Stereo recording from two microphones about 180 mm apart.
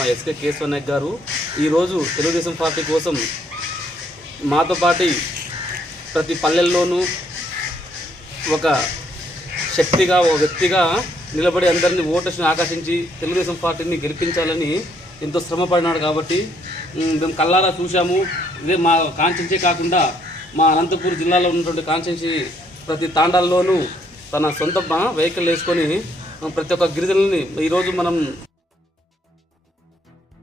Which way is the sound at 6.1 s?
Centre (ahead or behind).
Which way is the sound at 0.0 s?
Centre (ahead or behind).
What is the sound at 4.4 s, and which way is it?
Speech, centre (ahead or behind).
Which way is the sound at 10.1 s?
5° left (ahead or behind).